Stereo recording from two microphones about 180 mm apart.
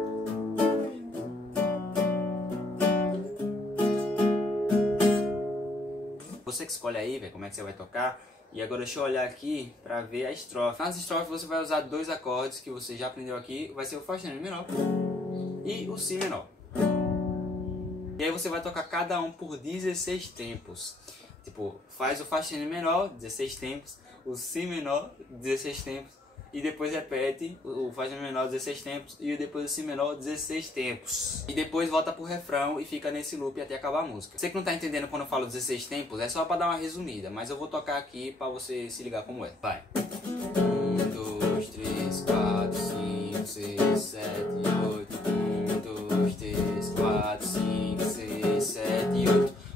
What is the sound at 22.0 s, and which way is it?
Speech, centre (ahead or behind).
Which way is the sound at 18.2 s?
Centre (ahead or behind).